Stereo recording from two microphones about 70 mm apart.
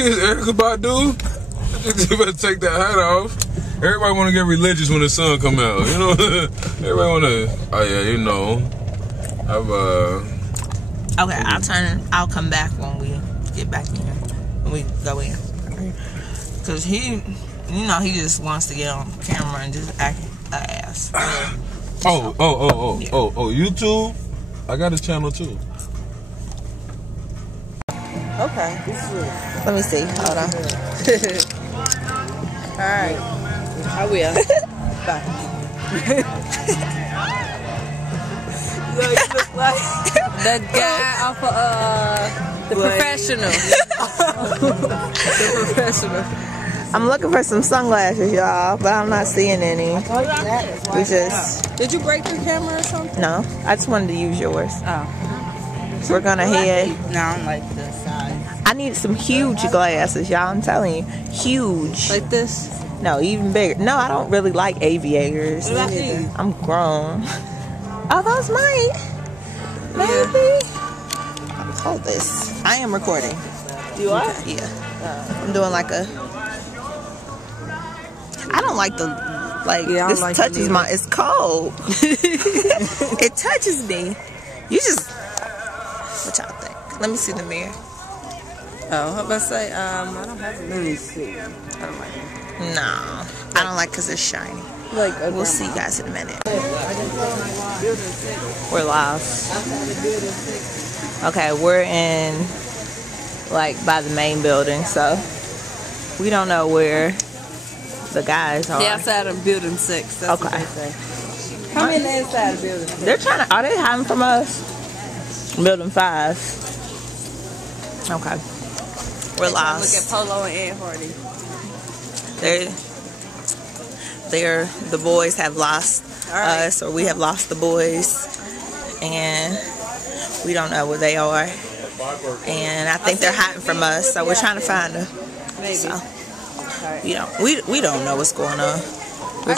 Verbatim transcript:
It's Erykah Badu. You better take that hat off. Everybody want to get religious when the sun come out. You know, everybody want to. Oh yeah, you know. I've uh. Okay, I'll turn. I'll come back when we get back in here. When we go in, cause he, you know, he just wants to get on camera and just act an ass. Yeah. Oh, oh, oh, oh, yeah. oh, oh, YouTube. I got a channel too. Okay. Let me see. Hold on. All right. I will. Bye. You look like the guy off of uh, the like, professional. The professional. I'm looking for some sunglasses, y'all, but I'm not seeing any. We just. Did you break your camera or something? No, I just wanted to use yours. Oh. So we're gonna head. No, I don't like this size. I need some huge glasses, y'all. I'm telling you, huge. Like this? No, even bigger. No, I don't really like aviators. What about you? I'm grown. Oh, those might. Maybe. Yeah. Hold this. I am recording. You are? Yeah. Uh, I'm doing like a. I don't like the. Like, yeah, this like touches my. It's cold. It touches me. You just. What y'all think? Let me see the mirror. Oh, how about to say, um, I don't have a mirror. Let me see. I don't like it. No, I don't like because it's shiny. Like, okay. We'll see you guys in a minute. We're live. Okay, we're in, like, by the main building, so we don't know where the guys are. They're outside of building six. That's okay. What they say. How many inside of building six? They're trying to, are they hiding from us? Building five. Okay. We're lost. Look at Polo and Ed Hardy. They're, they're, the boys have lost right. us, or we have lost the boys, and we don't know where they are. And I think they're hiding from us, so we're trying to find them. Maybe. So we don't, we we don't know what's going on. We're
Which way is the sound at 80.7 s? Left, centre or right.
Right.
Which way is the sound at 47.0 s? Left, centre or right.
Centre.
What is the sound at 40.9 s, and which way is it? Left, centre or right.
Speech, left.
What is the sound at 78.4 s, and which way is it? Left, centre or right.
Music, centre.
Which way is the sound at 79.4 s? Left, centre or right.
Right.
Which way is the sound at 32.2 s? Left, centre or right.
Centre.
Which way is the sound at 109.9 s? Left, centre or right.
Centre.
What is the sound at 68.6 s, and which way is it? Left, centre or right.
A woman's voice, right.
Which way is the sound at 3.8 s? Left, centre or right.
Centre.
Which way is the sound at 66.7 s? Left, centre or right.
Centre.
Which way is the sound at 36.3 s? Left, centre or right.
Centre.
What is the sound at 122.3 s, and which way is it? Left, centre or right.
Speech, centre.